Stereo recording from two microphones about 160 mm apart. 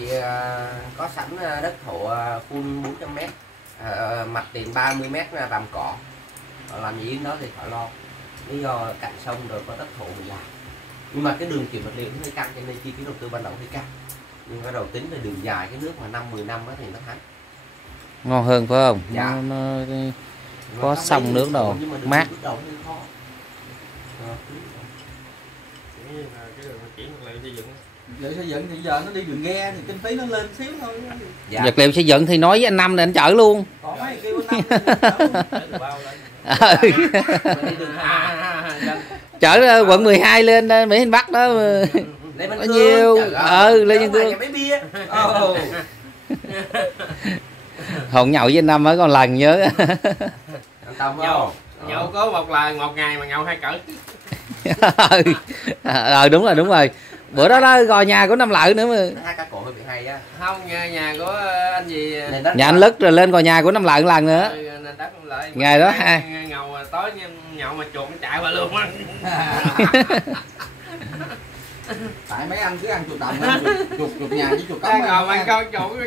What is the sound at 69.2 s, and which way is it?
Speech, 20° right (ahead or behind).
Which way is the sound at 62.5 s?
Centre (ahead or behind).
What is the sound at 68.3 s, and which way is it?
A man's voice, centre (ahead or behind).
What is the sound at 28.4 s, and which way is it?
Speech, 20° right (ahead or behind).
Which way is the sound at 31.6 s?
5° left (ahead or behind).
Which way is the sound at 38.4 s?
Centre (ahead or behind).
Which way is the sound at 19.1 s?
15° left (ahead or behind).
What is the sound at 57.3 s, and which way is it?
Speech, 10° left (ahead or behind).